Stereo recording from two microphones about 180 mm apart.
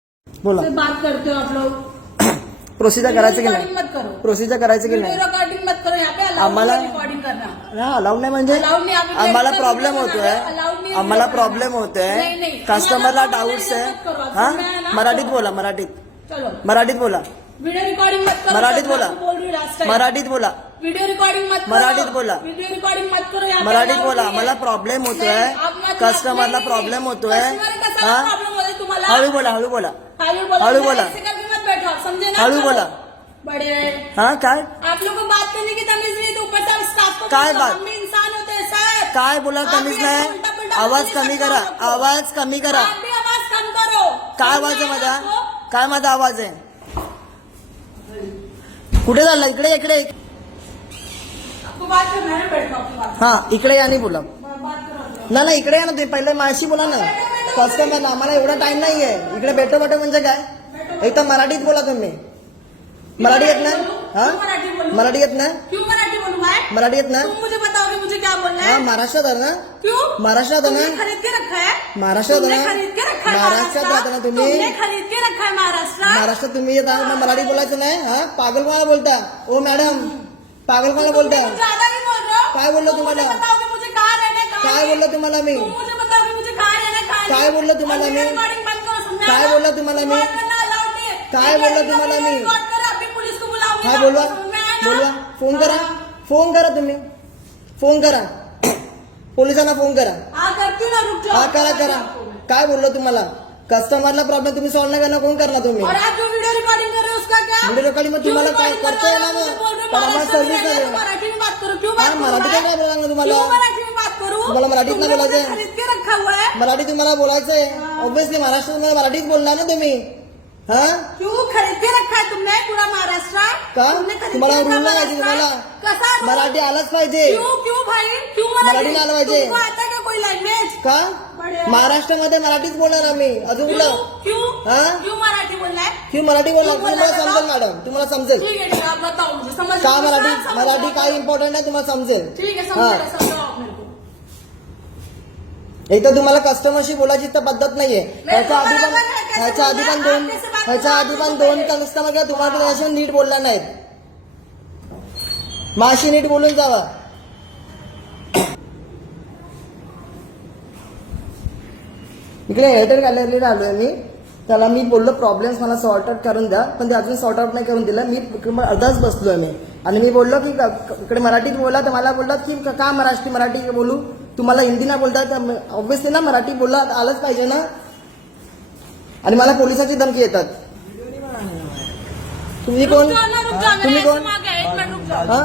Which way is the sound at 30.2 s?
40° left (ahead or behind).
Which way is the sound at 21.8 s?
15° left (ahead or behind).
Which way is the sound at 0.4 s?
25° left (ahead or behind).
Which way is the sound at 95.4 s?
45° left (ahead or behind).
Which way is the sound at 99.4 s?
45° left (ahead or behind).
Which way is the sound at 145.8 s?
30° left (ahead or behind).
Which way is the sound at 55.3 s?
20° left (ahead or behind).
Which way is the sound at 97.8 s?
50° left (ahead or behind).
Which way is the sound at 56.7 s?
30° left (ahead or behind).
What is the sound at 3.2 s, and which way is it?
A woman's voice, 10° left (ahead or behind).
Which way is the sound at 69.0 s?
45° left (ahead or behind).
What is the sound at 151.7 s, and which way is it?
Speech, 30° left (ahead or behind).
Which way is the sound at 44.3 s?
20° left (ahead or behind).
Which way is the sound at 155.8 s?
30° left (ahead or behind).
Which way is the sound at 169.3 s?
25° left (ahead or behind).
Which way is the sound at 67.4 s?
15° left (ahead or behind).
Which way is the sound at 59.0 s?
50° left (ahead or behind).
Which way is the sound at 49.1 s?
25° left (ahead or behind).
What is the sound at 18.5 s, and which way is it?
A woman's voice, 20° left (ahead or behind).